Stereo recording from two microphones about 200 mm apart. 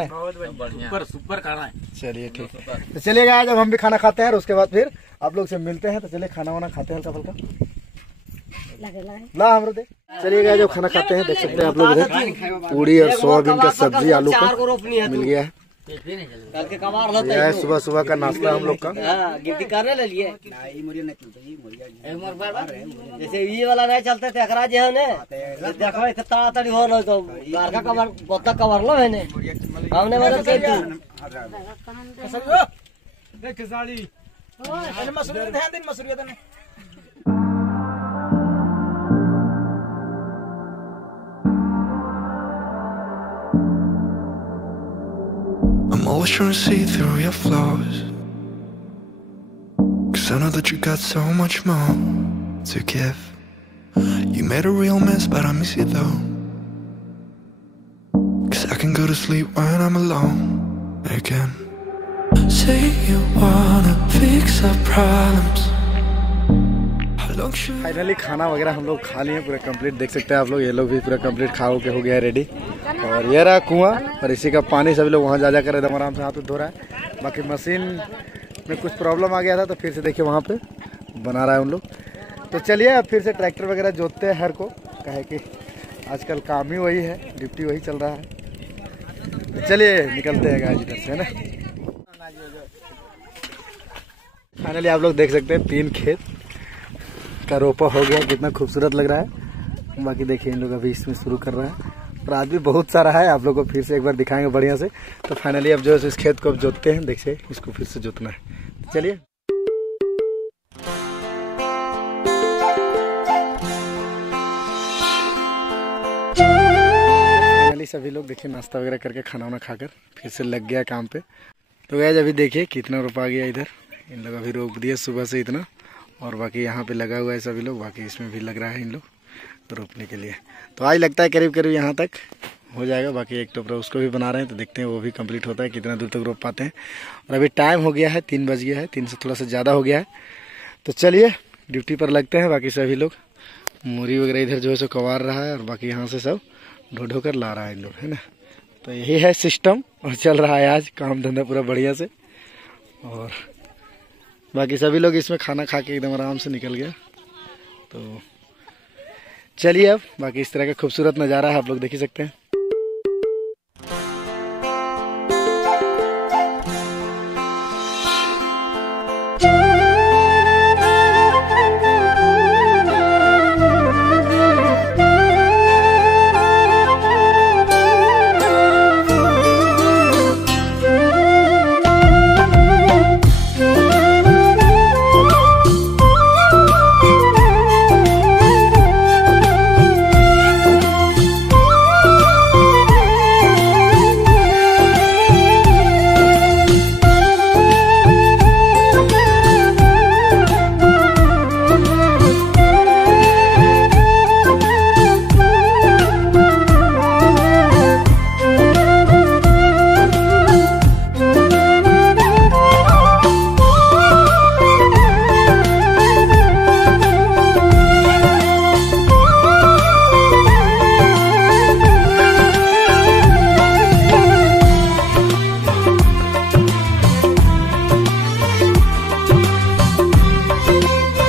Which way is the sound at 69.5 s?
5° left (ahead or behind).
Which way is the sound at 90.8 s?
55° left (ahead or behind).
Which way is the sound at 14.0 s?
20° left (ahead or behind).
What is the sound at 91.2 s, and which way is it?
Vehicle, 50° left (ahead or behind).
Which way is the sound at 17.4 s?
15° left (ahead or behind).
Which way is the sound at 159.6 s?
5° right (ahead or behind).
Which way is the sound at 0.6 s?
15° left (ahead or behind).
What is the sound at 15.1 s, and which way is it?
Speech, 5° left (ahead or behind).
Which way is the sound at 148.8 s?
5° right (ahead or behind).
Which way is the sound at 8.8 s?
15° left (ahead or behind).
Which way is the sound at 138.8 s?
Centre (ahead or behind).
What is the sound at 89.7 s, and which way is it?
Speech, 5° left (ahead or behind).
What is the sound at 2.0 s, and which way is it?
Speech, centre (ahead or behind).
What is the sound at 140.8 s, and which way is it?
Speech, 15° left (ahead or behind).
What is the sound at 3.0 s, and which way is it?
Speech, 10° left (ahead or behind).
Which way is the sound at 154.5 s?
10° left (ahead or behind).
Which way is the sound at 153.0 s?
5° right (ahead or behind).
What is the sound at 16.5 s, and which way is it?
Speech, 45° left (ahead or behind).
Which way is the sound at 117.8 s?
10° left (ahead or behind).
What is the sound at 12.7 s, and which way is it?
Speech, centre (ahead or behind).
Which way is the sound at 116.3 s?
Centre (ahead or behind).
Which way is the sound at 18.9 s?
40° left (ahead or behind).